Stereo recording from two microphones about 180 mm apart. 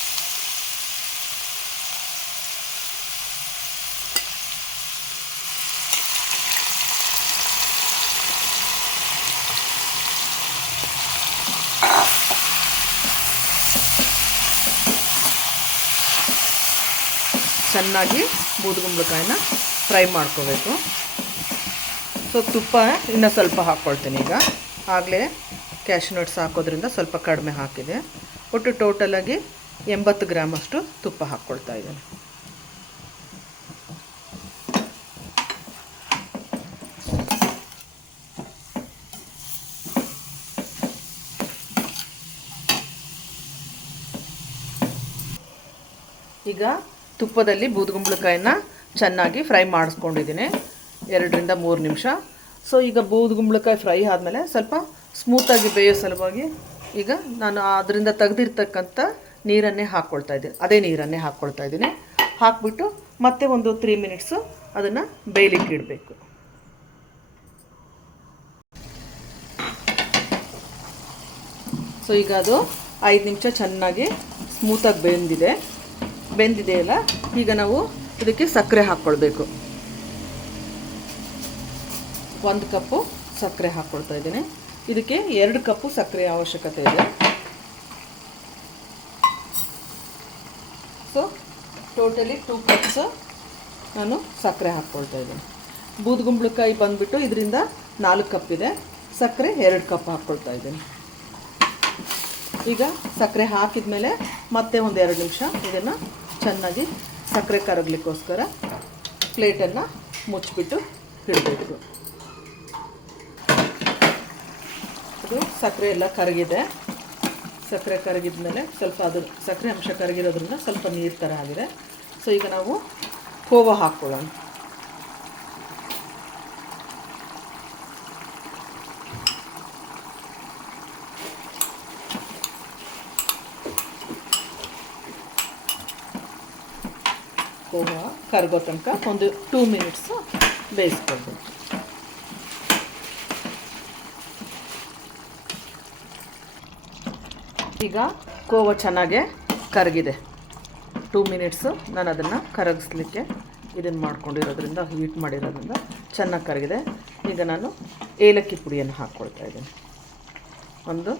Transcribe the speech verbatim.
ಚೆನ್ನಾಗಿ ಬೂದುಗುಂಬಳಕಾಯಿನ ಫ್ರೈ ಮಾಡ್ಕೋಬೇಕು. ಸೊ ತುಪ್ಪ ಇನ್ನೂ ಸ್ವಲ್ಪ ಹಾಕ್ಕೊಳ್ತೀನಿ ಈಗ. ಆಗಲೇ ಕ್ಯಾಶ್ಯೂ ನಟ್ಸ್ ಹಾಕೋದ್ರಿಂದ ಸ್ವಲ್ಪ ಕಡಿಮೆ ಹಾಕಿದೆ. ಒಟ್ಟು ಟೋಟಲಾಗಿ ಎಂಬತ್ತು ಗ್ರಾಮ್ ಅಷ್ಟು ತುಪ್ಪ ಹಾಕ್ಕೊಳ್ತಾ ಇದ್ದೇನೆ. ಈಗ ತುಪ್ಪದಲ್ಲಿ ಬೂದುಗುಂಬಳಕಾಯಿನ ಚೆನ್ನಾಗಿ ಫ್ರೈ ಮಾಡಿಸ್ಕೊಂಡಿದ್ದೀನಿ ಎರಡರಿಂದ ಮೂರು ನಿಮಿಷ. ಸೊ ಈಗ ಬೂದುಗುಂಬಳಕಾಯಿ ಫ್ರೈ ಆದಮೇಲೆ ಸ್ವಲ್ಪ ಸ್ಮೂತಾಗಿ ಬೇಯೋ ಸಲುವಾಗಿ ಈಗ ನಾನು ಅದರಿಂದ ತೆಗೆದಿರ್ತಕ್ಕಂಥ ನೀರನ್ನೇ ಹಾಕ್ಕೊಳ್ತಾ ಇದ್ದೀನಿ. ಅದೇ ನೀರನ್ನೇ ಹಾಕ್ಕೊಳ್ತಾ ಇದ್ದೀನಿ. ಹಾಕಿಬಿಟ್ಟು ಮತ್ತೆ ಒಂದು ತ್ರೀ ಮಿನಿಟ್ಸು ಅದನ್ನು ಬೇಯಲಿಕ್ಕೆ ಇಡಬೇಕು. ಸೊ ಈಗ ಅದು ಐದು ನಿಮಿಷ ಚೆನ್ನಾಗಿ ಸ್ಮೂತಾಗಿ ಬೆಂದಿದೆ ಬೆಂದಿದೆಯಲ್ಲ ಈಗ ನಾವು ಇದಕ್ಕೆ ಸಕ್ಕರೆ ಹಾಕ್ಕೊಳ್ಬೇಕು. ಒಂದು ಕಪ್ಪು ಸಕ್ಕರೆ ಹಾಕ್ಕೊಳ್ತಾ ಇದ್ದೀನಿ. ಇದಕ್ಕೆ ಎರಡು ಕಪ್ಪು ಸಕ್ಕರೆ ಅವಶ್ಯಕತೆ ಇದೆ. ಸೊ ಟೋಟಲಿ ಟೂ ಕಪ್ಸ್ ನಾನು ಸಕ್ಕರೆ ಹಾಕ್ಕೊಳ್ತಾ ಇದ್ದೀನಿ. ಬೂದುಗುಂಬಳಕಾಯಿ ಬಂದುಬಿಟ್ಟು ಇದರಿಂದ ನಾಲ್ಕು ಕಪ್ ಇದೆ, ಸಕ್ಕರೆ ಎರಡು ಕಪ್ ಹಾಕ್ಕೊಳ್ತಾ ಇದ್ದೀನಿ. ಈಗ ಸಕ್ಕರೆ ಹಾಕಿದ ಮೇಲೆ ಮತ್ತೆ ಒಂದು ಎರಡು ನಿಮಿಷ ಇದನ್ನು ಚೆನ್ನಾಗಿ ಸಕ್ಕರೆ ಕರಗಲಿಕ್ಕೋಸ್ಕರ ಪ್ಲೇಟನ್ನು ಮುಚ್ಚಿಬಿಟ್ಟು ಇಡಬೇಕು. ಅದು ಸಕ್ಕರೆ ಎಲ್ಲ ಕರಗಿದೆ. ಸಕ್ಕರೆ ಕರಗಿದ ಮೇಲೆ ಸ್ವಲ್ಪ ಅದು ಸಕ್ಕರೆ ಅಂಶ ಕರಗಿರೋದ್ರಿಂದ ಸ್ವಲ್ಪ ನೀರು ಥರ ಆಗಿದೆ. ಸೊ ಈಗ ನಾವು ಖೋವಾ ಹಾಕ್ಕೊಳ್ಳೋಣ. ಖೋವಾ ಕರಗೋ ತನಕ ಒಂದು ಟೂ ಮಿನಿಟ್ಸು ಬೇಯಿಸ್ಕೊಳ್ಬೇಕು. ಈಗ ಖೋವಾ ಚೆನ್ನಾಗೆ ಕರಗಿದೆ. ಟೂ ಮಿನಿಟ್ಸು ನಾನು ಅದನ್ನು ಕರಗಿಸ್ಲಿಕ್ಕೆ ಇದನ್ನು ಮಾಡ್ಕೊಂಡಿರೋದ್ರಿಂದ ಹೀಟ್ ಮಾಡಿರೋದ್ರಿಂದ ಚೆನ್ನಾಗಿ ಕರಗಿದೆ. ಈಗ ನಾನು ಏಲಕ್ಕಿ ಪುಡಿಯನ್ನು ಹಾಕ್ಕೊಳ್ತಾ ಇದ್ದೀನಿ. ಒಂದು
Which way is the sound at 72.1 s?
25° left (ahead or behind).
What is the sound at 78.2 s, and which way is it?
A woman's voice, 5° left (ahead or behind).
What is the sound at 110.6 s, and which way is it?
Speech, 20° left (ahead or behind).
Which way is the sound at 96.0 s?
25° left (ahead or behind).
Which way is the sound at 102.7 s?
25° left (ahead or behind).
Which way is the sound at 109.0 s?
25° left (ahead or behind).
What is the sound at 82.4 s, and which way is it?
Frying, 30° left (ahead or behind).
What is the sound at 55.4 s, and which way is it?
Speech, centre (ahead or behind).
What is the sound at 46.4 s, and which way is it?
Speech, 20° left (ahead or behind).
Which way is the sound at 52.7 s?
20° left (ahead or behind).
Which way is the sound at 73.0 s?
15° left (ahead or behind).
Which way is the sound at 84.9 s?
30° left (ahead or behind).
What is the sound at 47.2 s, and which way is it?
Speech, 5° left (ahead or behind).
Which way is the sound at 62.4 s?
5° left (ahead or behind).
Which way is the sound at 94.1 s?
25° left (ahead or behind).